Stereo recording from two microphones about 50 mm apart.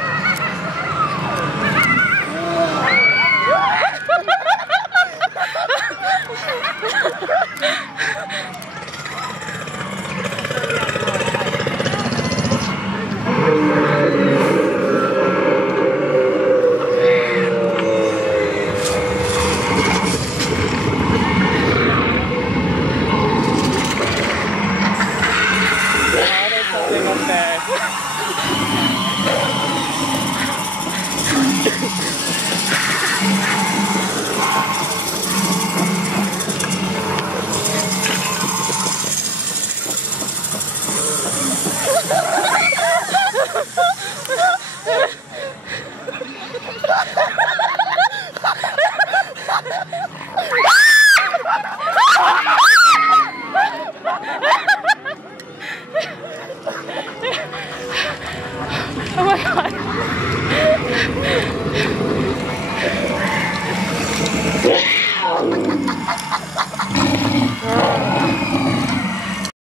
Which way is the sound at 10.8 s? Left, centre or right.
Right.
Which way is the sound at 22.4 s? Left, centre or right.
Left.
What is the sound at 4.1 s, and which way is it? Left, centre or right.
Snicker, right.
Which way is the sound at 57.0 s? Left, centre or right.
Right.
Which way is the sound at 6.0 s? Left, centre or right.
Right.